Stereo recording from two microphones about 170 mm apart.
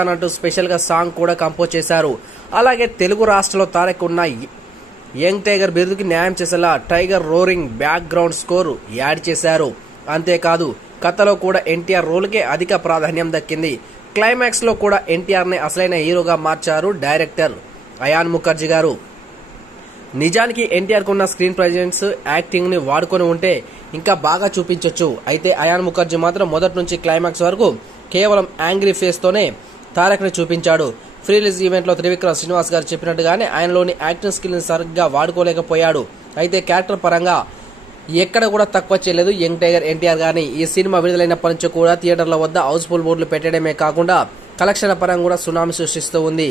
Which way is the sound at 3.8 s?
10° right (ahead or behind).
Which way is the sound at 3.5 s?
15° left (ahead or behind).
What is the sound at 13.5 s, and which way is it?
A man's voice, 45° left (ahead or behind).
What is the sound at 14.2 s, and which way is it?
A man's voice, 5° right (ahead or behind).